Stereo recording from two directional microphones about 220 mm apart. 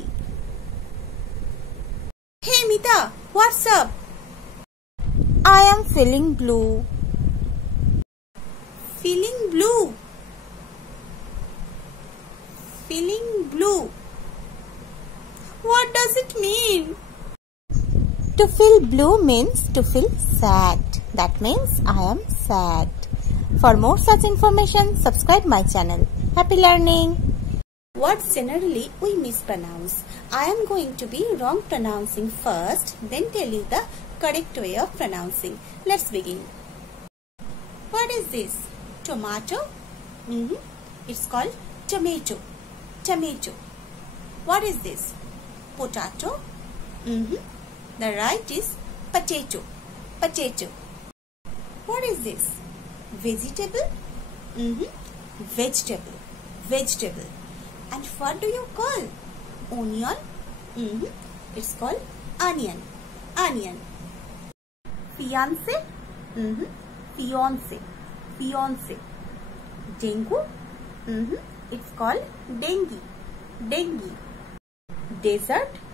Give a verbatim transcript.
Hey Mita, what's up? I am feeling blue. Feeling blue. Feeling blue. What does it mean? To feel blue means to feel sad. That means I am sad. For more such information, subscribe my channel. Happy learning. Words generally we mispronounce. I am going to be wrong pronouncing first, then tell you the correct way of pronouncing. Let's begin. What is this? Tomato? Mm-hmm. It's called tomato. Tomato. What is this? Potato? Mm-hmm. The right is potato. Potato. What is this? Vegetable? Mm-hmm. Vegetable. Vegetable. And what do you call? Onion? Mm-hmm. It's called onion. Onion. Fiance? Mm-hmm. Fiance. Fiance. Dengue? Mm-hmm. It's called dengue. Dengue. Desert?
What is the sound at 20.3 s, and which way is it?
Speech, 15° left (ahead or behind).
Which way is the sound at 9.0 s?
5° left (ahead or behind).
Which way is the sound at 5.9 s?
10° left (ahead or behind).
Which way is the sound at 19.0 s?
15° left (ahead or behind).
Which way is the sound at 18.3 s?
15° left (ahead or behind).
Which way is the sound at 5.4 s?
10° left (ahead or behind).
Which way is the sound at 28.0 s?
Centre (ahead or behind).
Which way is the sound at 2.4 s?
5° left (ahead or behind).